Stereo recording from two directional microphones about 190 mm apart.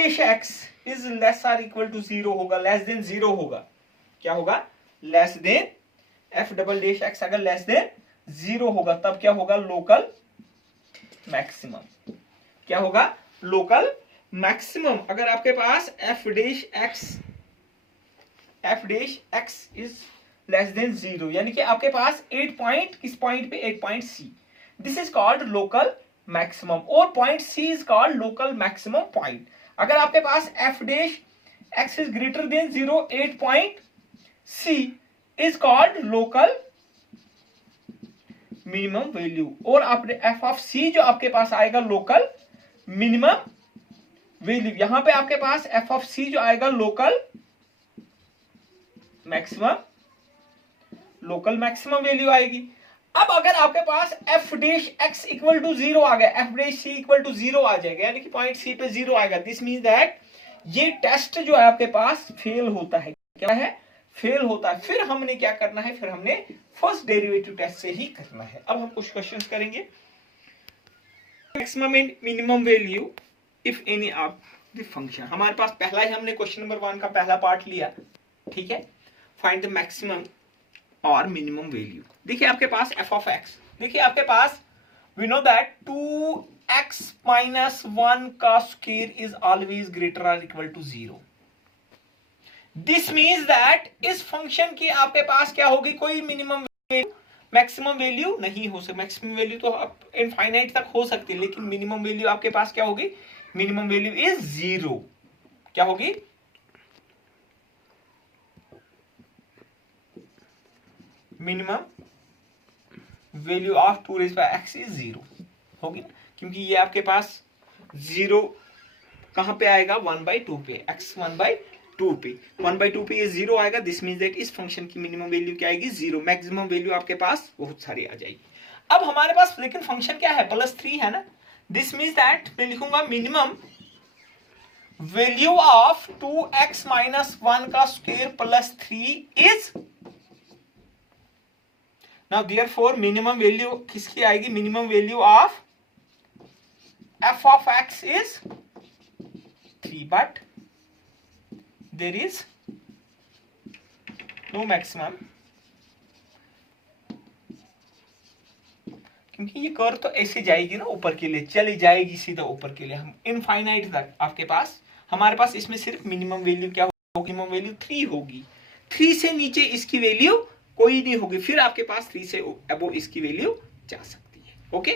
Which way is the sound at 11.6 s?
5° left (ahead or behind).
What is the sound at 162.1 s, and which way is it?
Speech, 30° left (ahead or behind).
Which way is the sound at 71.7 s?
55° left (ahead or behind).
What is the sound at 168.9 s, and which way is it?
Speech, 55° left (ahead or behind).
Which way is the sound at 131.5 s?
20° left (ahead or behind).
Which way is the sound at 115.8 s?
15° left (ahead or behind).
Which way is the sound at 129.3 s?
15° left (ahead or behind).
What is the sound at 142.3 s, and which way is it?
Speech, 25° left (ahead or behind).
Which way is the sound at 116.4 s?
30° left (ahead or behind).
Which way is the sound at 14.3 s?
50° left (ahead or behind).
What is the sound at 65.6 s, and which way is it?
Speech, 20° left (ahead or behind).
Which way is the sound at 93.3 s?
20° left (ahead or behind).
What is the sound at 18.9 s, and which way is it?
A woman's voice, 15° left (ahead or behind).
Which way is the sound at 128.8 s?
30° left (ahead or behind).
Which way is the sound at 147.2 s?
15° left (ahead or behind).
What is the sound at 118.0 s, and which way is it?
Speech, 40° left (ahead or behind).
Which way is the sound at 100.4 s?
15° left (ahead or behind).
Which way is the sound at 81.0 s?
55° left (ahead or behind).